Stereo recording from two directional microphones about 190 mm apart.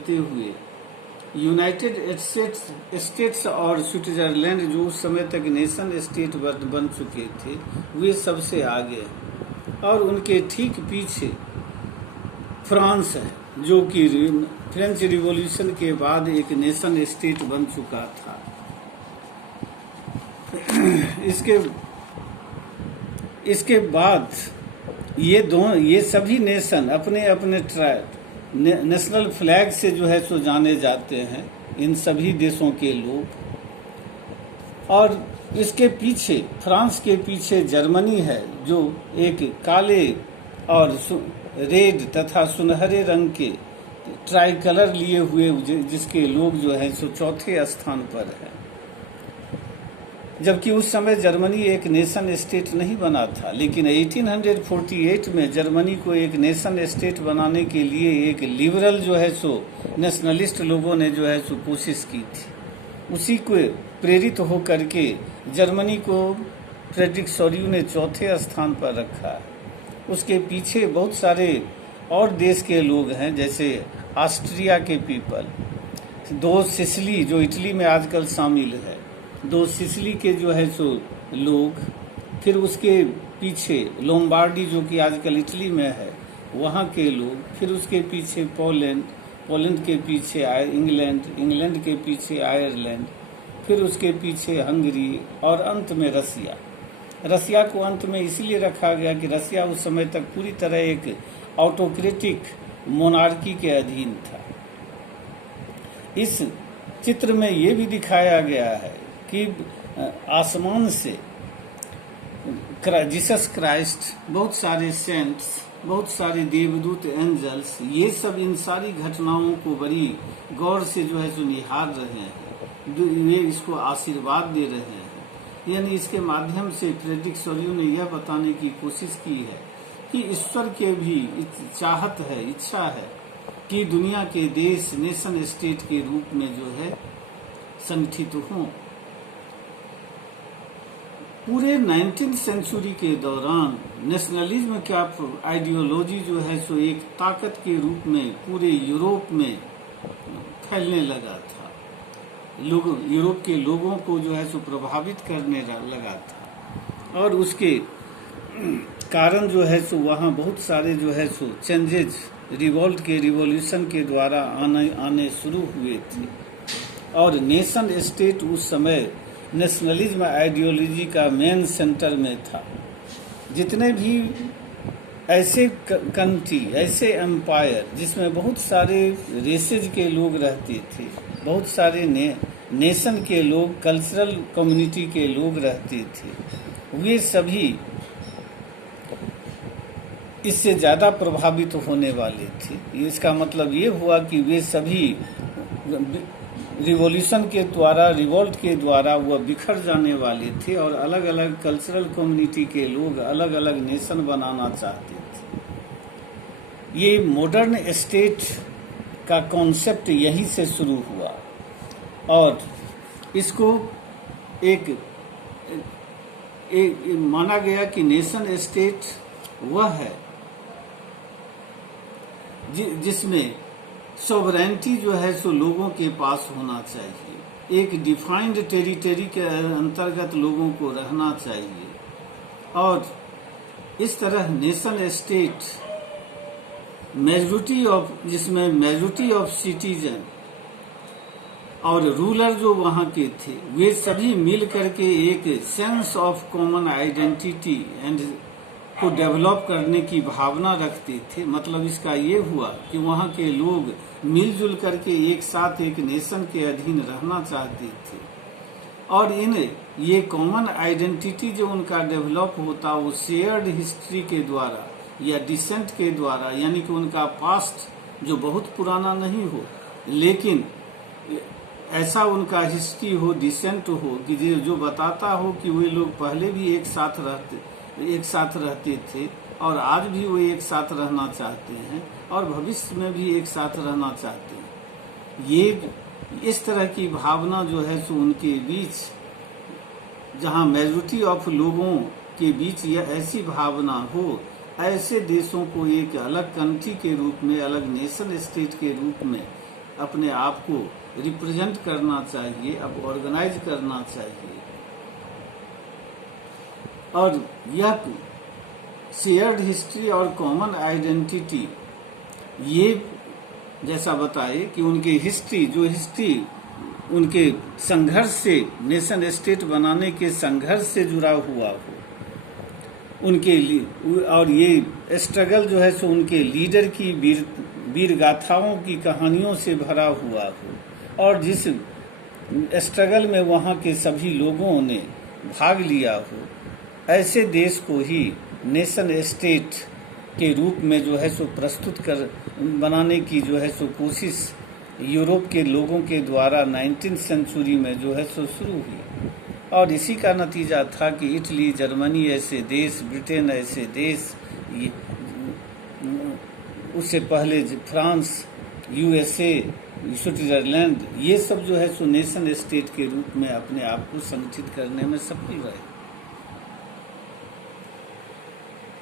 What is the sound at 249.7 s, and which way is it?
A man's voice, 35° left (ahead or behind).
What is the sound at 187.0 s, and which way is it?
Speech, 45° left (ahead or behind).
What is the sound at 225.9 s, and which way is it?
Speech, 20° left (ahead or behind).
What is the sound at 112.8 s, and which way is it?
A man's voice, 40° left (ahead or behind).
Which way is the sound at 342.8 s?
50° left (ahead or behind).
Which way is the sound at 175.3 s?
45° left (ahead or behind).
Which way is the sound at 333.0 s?
50° left (ahead or behind).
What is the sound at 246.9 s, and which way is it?
Speech, 30° left (ahead or behind).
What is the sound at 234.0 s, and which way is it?
Speech, 25° left (ahead or behind).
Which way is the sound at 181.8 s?
45° left (ahead or behind).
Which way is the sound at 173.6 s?
45° left (ahead or behind).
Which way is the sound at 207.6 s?
50° left (ahead or behind).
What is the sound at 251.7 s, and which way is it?
A man's voice, 30° left (ahead or behind).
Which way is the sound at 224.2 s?
20° left (ahead or behind).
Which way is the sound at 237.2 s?
30° left (ahead or behind).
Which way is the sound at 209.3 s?
45° left (ahead or behind).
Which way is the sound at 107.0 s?
45° left (ahead or behind).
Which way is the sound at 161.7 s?
55° left (ahead or behind).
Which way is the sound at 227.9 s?
25° left (ahead or behind).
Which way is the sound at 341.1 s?
50° left (ahead or behind).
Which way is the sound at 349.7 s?
55° left (ahead or behind).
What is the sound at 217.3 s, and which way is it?
Speech, 30° left (ahead or behind).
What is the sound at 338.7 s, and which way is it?
A man's voice, 50° left (ahead or behind).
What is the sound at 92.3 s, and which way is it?
A man's voice, 45° left (ahead or behind).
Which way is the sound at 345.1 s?
50° left (ahead or behind).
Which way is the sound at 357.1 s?
55° left (ahead or behind).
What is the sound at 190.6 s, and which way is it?
Speech, 45° left (ahead or behind).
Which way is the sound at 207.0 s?
45° left (ahead or behind).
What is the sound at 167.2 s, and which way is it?
A man's voice, 50° left (ahead or behind).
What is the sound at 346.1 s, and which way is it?
Speech, 50° left (ahead or behind).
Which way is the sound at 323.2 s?
55° left (ahead or behind).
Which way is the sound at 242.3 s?
30° left (ahead or behind).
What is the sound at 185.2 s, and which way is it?
Speech, 45° left (ahead or behind).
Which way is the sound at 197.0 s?
45° left (ahead or behind).